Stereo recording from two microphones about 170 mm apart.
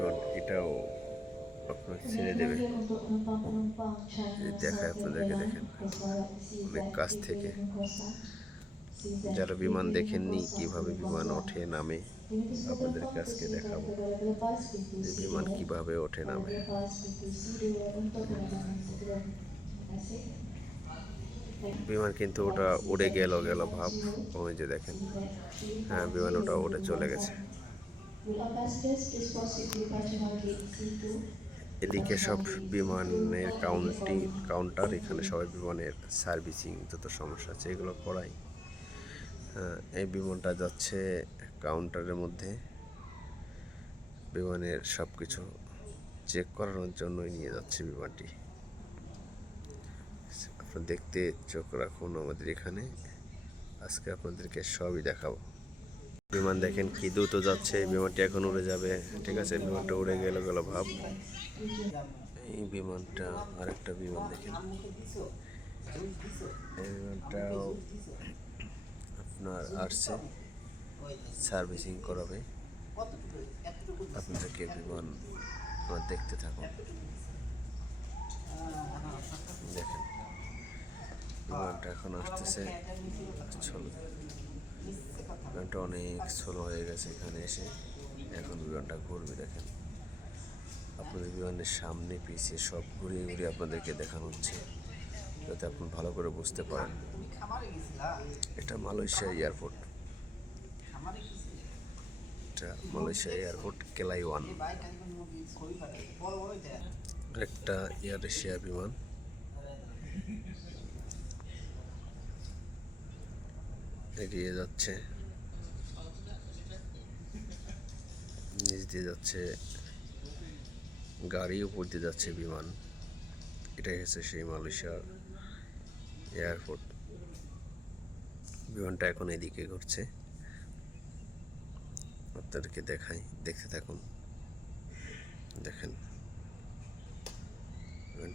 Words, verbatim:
এটাও ছেড়ে দেবে দেখায় আপনাদেরকে, দেখেন অনেক কাছ থেকে। যারা বিমান দেখেননি কিভাবে বিমান ওঠে নামে, আপনাদেরকে আজকে দেখাবো যে বিমান কিভাবে ওঠে নামে। বিমান কিন্তু ওটা উড়ে গেল গেল ভাব, ওই যে দেখেন, হ্যাঁ বিমান ওটা উড়ে চলে গেছে। এদিকে সব বিমানের কাউন্টিং কাউন্টার, এখানে সবাই বিমানের সার্ভিসিং যত সমস্যা আছে এগুলো করাই। হ্যাঁ, এই বিমানটা যাচ্ছে কাউন্টারের মধ্যে, বিমানের সব কিছু চেক করানোর জন্যই নিয়ে যাচ্ছে বিমানটি। আপনারা দেখতে চোখ রাখুন আমাদের এখানে, আজকে আপনাদেরকে সবই দেখাবো। বিমান দেখেন কি দ্রুত যাচ্ছে, বিমানটি এখন উড়ে যাবে, ঠিক আছে, বিমানটা উড়ে গেল গেল ভাব। এই বিমানটা আরেকটা বিমান দেখেন, এই বিমানটাও আপনার আসছে সার্ভিসিং করাবে। আপনাদেরকে বিমান দেখতে থাকুন, দেখেন বিমানটা এখন আসতেছে। বিমানটা অনেক স্লো হয়ে গেছে এখানে এসে, এখন বিমানটা ঘুরবে। দেখেন আপনাদের বিমানের সামনে পিছিয়ে সব ঘুরিয়ে ঘুরিয়ে আপনাদেরকে দেখানো হচ্ছে, যাতে আপনি ভালো করে বুঝতে পারেন। এটা মালয়েশিয়া এয়ারপোর্ট, এটা মালয়েশিয়া এয়ারপোর্ট কেলাইওয়ান, একটা এয়ার এশিয়া বিমান। এগিয়ে যাচ্ছে, নিচ দিয়ে যাচ্ছে গাড়ি, উপর দিয়ে যাচ্ছে বিমান। এটাই হচ্ছে সেই মালয়েশিয়ার এয়ারপোর্ট। বিমানটা এখন এদিকে ঘুরছে, আপনাদেরকে দেখাই, দেখতে থাকুন। দেখেন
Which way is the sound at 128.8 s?
10° right (ahead or behind).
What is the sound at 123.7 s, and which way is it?
Speech, 10° right (ahead or behind).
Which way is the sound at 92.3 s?
15° right (ahead or behind).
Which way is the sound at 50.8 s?
5° right (ahead or behind).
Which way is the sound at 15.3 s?
Centre (ahead or behind).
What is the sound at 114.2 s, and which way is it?
Speech, 5° right (ahead or behind).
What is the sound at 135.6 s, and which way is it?
Speech, 10° right (ahead or behind).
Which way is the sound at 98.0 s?
10° left (ahead or behind).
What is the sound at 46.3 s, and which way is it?
Speech, 10° right (ahead or behind).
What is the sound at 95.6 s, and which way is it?
Speech, 15° right (ahead or behind).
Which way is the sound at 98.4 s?
15° right (ahead or behind).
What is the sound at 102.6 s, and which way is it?
Speech, 20° right (ahead or behind).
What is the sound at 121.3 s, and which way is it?
Speech, 5° right (ahead or behind).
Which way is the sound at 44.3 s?
10° right (ahead or behind).